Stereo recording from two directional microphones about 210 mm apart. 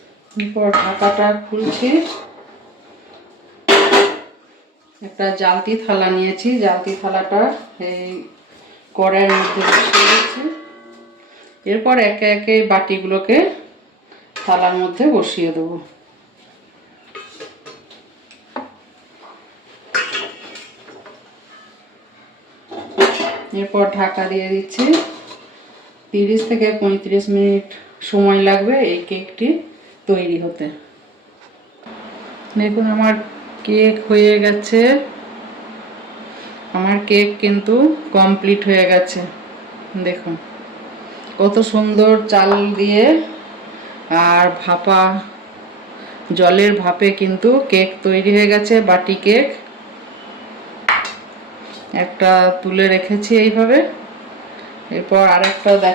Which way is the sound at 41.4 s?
50° right (ahead or behind).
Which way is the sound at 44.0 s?
45° right (ahead or behind).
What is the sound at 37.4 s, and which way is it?
Speech, 55° right (ahead or behind).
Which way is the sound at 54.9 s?
50° right (ahead or behind).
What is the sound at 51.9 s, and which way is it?
Speech, 55° right (ahead or behind).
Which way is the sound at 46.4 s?
50° right (ahead or behind).